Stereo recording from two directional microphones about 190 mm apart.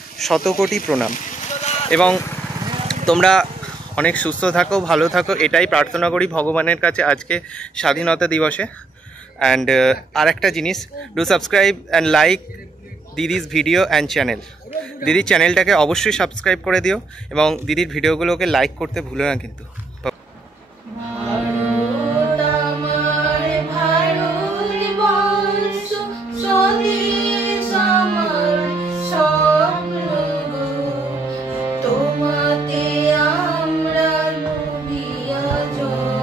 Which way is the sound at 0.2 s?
Centre (ahead or behind).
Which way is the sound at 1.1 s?
35° left (ahead or behind).